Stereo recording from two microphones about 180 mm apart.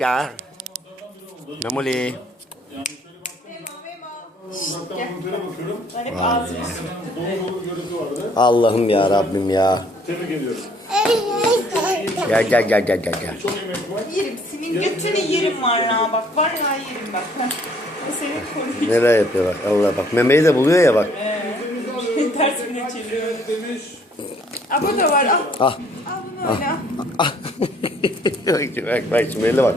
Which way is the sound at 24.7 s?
50° left (ahead or behind).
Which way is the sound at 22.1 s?
40° left (ahead or behind).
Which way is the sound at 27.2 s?
30° left (ahead or behind).